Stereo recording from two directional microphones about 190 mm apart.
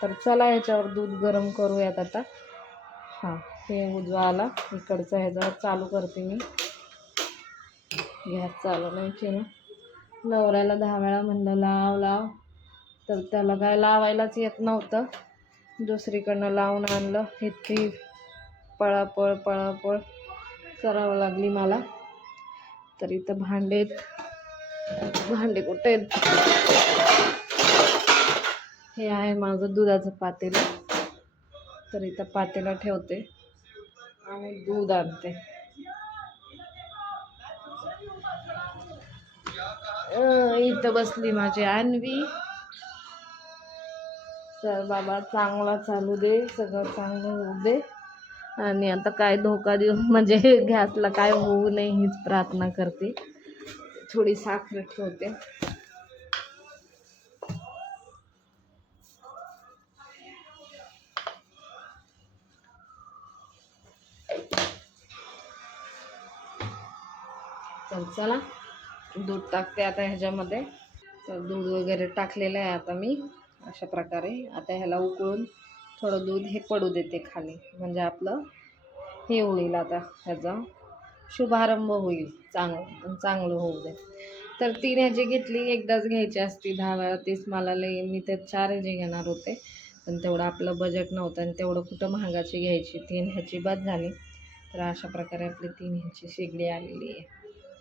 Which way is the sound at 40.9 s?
Centre (ahead or behind).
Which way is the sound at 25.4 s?
10° right (ahead or behind).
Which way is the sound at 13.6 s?
35° left (ahead or behind).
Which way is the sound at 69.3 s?
5° left (ahead or behind).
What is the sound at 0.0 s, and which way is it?
Speech, 15° left (ahead or behind).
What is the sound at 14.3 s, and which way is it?
Speech, 5° left (ahead or behind).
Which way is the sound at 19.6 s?
10° left (ahead or behind).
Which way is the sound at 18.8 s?
10° left (ahead or behind).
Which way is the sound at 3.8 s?
25° left (ahead or behind).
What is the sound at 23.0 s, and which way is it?
Speech, 5° left (ahead or behind).